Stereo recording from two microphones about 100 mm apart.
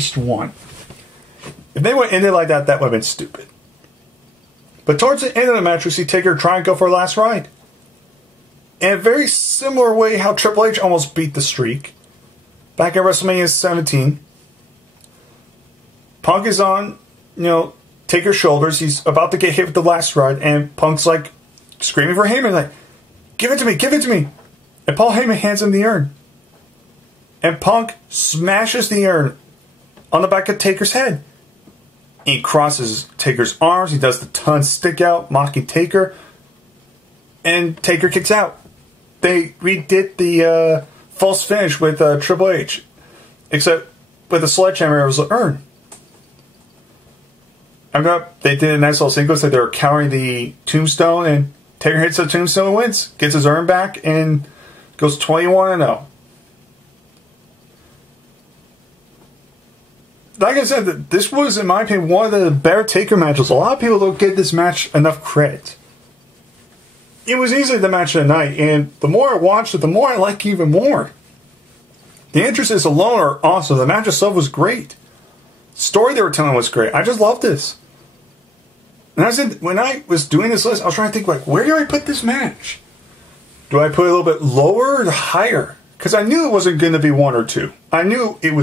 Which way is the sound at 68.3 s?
85° right.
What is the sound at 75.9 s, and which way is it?
Speech, 15° right (ahead or behind).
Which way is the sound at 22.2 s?
20° right (ahead or behind).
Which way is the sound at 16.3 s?
20° right (ahead or behind).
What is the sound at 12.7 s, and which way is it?
Speech, 20° right (ahead or behind).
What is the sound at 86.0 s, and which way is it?
Speech, 20° right (ahead or behind).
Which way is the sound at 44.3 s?
15° right (ahead or behind).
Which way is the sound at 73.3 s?
10° right (ahead or behind).